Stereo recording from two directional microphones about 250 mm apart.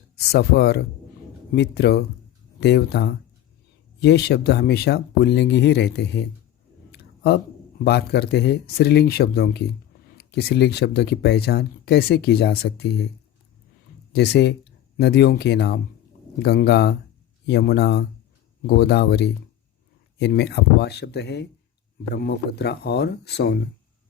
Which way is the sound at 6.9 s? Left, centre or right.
Left.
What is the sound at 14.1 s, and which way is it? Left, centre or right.
Speech, left.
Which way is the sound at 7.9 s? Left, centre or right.
Left.